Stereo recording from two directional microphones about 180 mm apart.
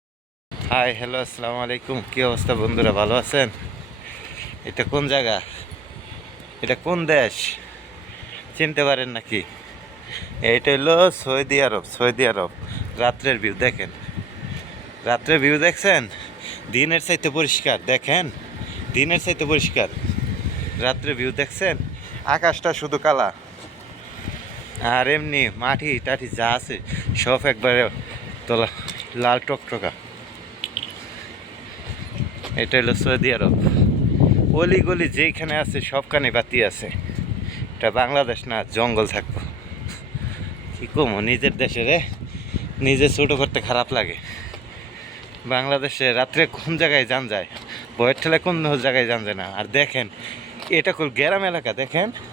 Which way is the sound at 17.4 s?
45° left (ahead or behind).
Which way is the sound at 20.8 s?
10° left (ahead or behind).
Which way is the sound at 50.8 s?
15° left (ahead or behind).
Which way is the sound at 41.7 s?
50° left (ahead or behind).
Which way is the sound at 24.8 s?
10° left (ahead or behind).